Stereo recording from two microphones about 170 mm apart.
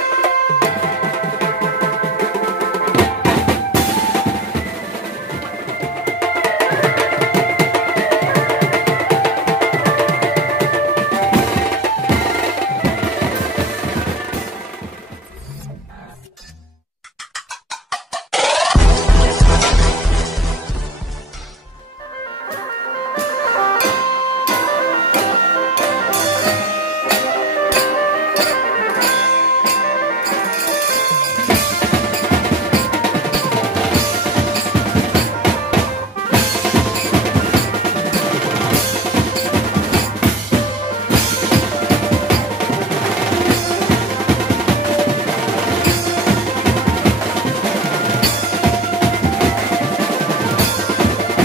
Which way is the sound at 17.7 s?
Centre (ahead or behind).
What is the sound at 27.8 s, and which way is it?
Music, 55° left (ahead or behind).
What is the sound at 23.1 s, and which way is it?
Music, 25° left (ahead or behind).